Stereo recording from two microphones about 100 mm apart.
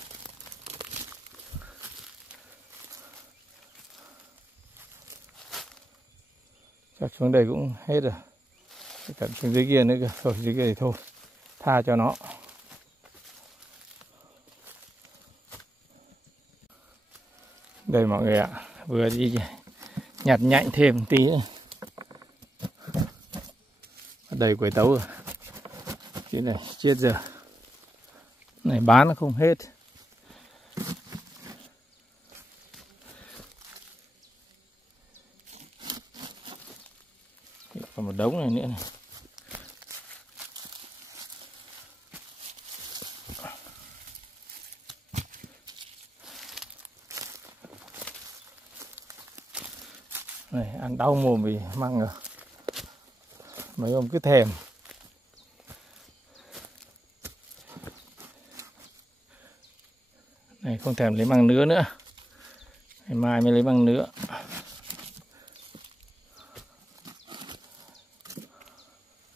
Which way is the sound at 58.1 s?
30° right (ahead or behind).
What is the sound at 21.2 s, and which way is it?
Speech, 40° right (ahead or behind).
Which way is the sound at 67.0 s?
50° right (ahead or behind).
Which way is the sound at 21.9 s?
40° right (ahead or behind).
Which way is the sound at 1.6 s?
15° right (ahead or behind).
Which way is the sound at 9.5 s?
25° right (ahead or behind).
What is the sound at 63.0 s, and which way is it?
Speech, 5° left (ahead or behind).